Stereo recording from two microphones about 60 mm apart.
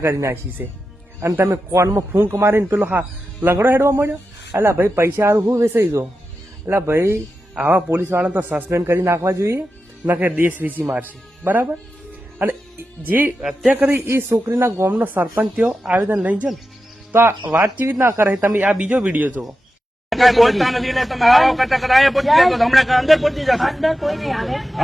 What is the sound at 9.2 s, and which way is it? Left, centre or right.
Speech, right.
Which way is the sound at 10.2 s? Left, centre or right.
Right.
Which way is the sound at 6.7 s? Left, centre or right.
Right.